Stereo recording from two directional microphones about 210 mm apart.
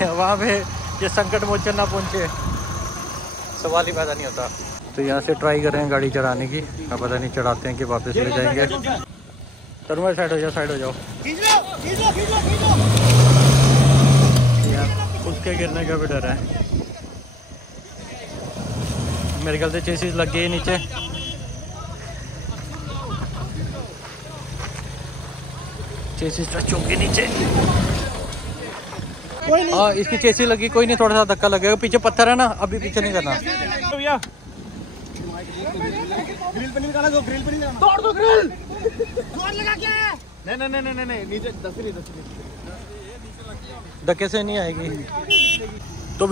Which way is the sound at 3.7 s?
15° right (ahead or behind).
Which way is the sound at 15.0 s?
5° right (ahead or behind).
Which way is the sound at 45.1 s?
45° right (ahead or behind).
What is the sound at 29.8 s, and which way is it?
Speech, 5° right (ahead or behind).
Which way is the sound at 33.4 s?
35° right (ahead or behind).